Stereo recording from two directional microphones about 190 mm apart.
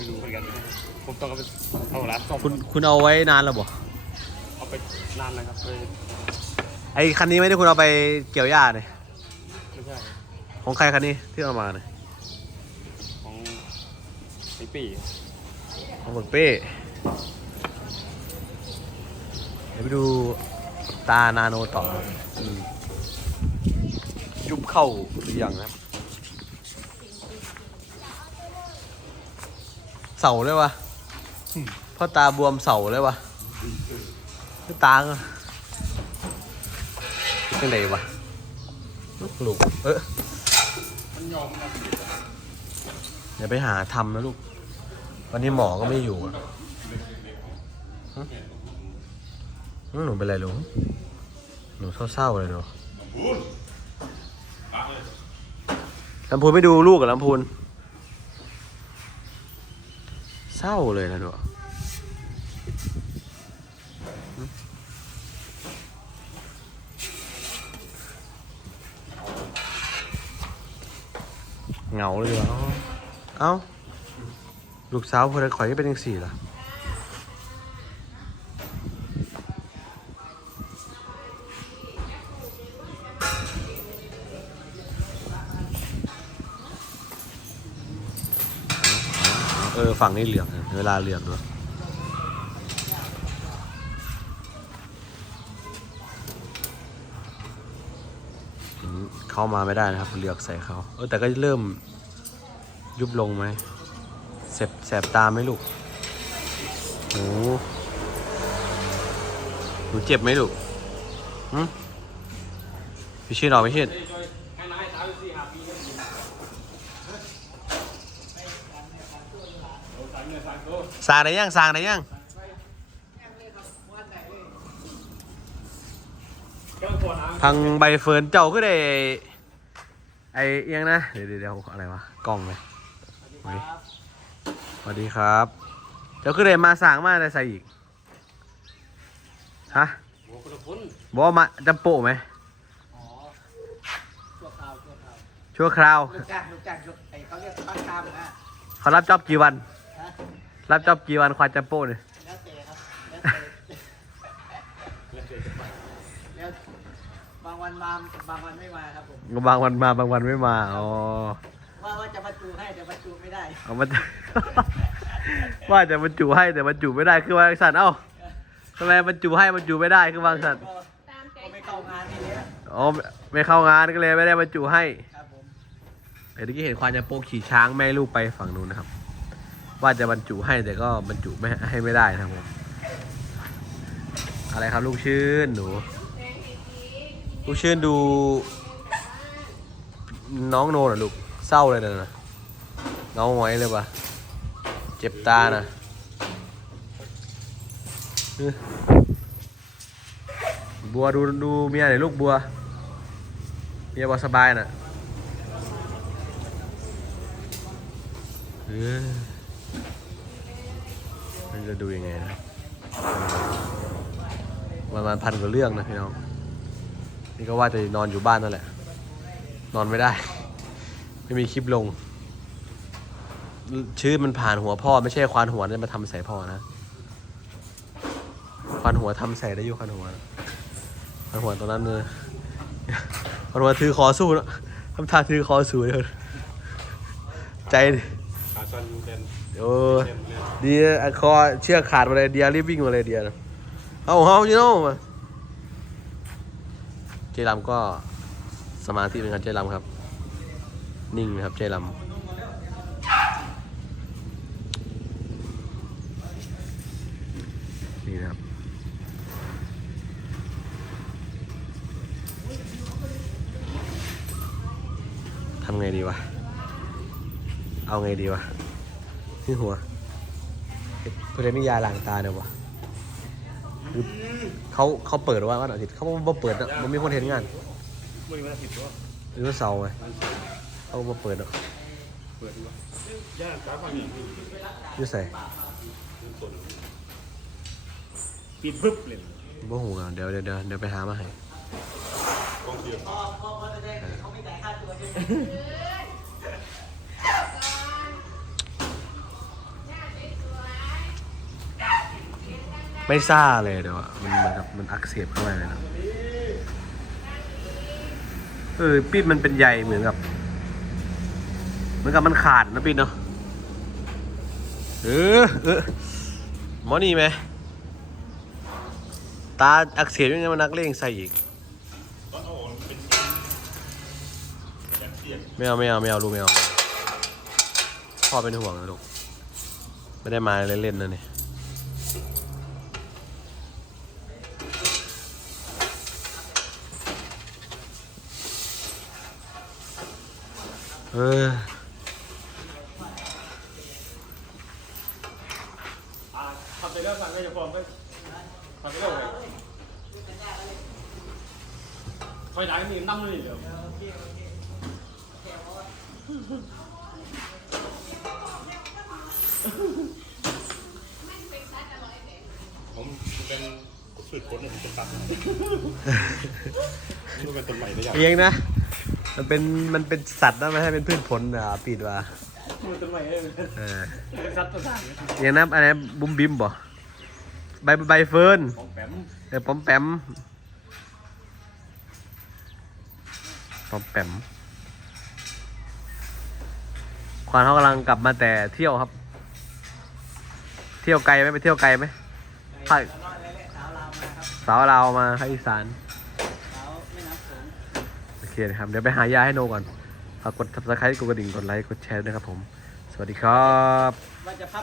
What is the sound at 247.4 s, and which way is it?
Speech, centre (ahead or behind).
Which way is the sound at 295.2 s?
45° right (ahead or behind).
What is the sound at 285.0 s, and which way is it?
A man's voice, 20° right (ahead or behind).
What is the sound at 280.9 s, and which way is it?
Speech, 15° right (ahead or behind).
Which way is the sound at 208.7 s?
Centre (ahead or behind).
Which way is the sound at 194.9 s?
5° right (ahead or behind).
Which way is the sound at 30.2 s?
Centre (ahead or behind).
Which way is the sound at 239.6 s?
Centre (ahead or behind).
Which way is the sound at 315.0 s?
5° right (ahead or behind).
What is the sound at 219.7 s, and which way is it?
Speech, centre (ahead or behind).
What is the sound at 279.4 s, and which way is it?
Speech, 20° right (ahead or behind).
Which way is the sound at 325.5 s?
5° left (ahead or behind).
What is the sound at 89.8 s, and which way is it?
Speech, centre (ahead or behind).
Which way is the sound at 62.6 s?
Centre (ahead or behind).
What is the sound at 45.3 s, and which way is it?
Speech, centre (ahead or behind).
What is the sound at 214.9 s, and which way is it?
Speech, centre (ahead or behind).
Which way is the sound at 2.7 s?
25° right (ahead or behind).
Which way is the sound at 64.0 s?
Centre (ahead or behind).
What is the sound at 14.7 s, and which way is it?
Speech, 5° right (ahead or behind).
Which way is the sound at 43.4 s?
Centre (ahead or behind).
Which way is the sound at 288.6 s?
45° right (ahead or behind).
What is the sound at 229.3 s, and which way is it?
Speech, 15° right (ahead or behind).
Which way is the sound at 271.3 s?
20° right (ahead or behind).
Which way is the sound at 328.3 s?
Centre (ahead or behind).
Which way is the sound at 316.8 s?
Centre (ahead or behind).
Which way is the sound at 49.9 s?
5° right (ahead or behind).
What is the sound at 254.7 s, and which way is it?
Vehicle, centre (ahead or behind).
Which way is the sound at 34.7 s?
Centre (ahead or behind).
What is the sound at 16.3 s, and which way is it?
Speech, 5° right (ahead or behind).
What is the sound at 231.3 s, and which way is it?
Speech, centre (ahead or behind).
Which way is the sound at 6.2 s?
10° right (ahead or behind).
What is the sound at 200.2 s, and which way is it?
Speech, centre (ahead or behind).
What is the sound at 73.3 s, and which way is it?
Speech, centre (ahead or behind).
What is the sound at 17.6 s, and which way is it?
Mouse, 5° right (ahead or behind).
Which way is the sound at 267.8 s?
10° right (ahead or behind).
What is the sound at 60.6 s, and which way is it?
Music, 5° left (ahead or behind).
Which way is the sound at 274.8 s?
20° right (ahead or behind).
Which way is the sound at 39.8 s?
5° right (ahead or behind).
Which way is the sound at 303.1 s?
5° right (ahead or behind).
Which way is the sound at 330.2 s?
Centre (ahead or behind).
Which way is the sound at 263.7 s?
Centre (ahead or behind).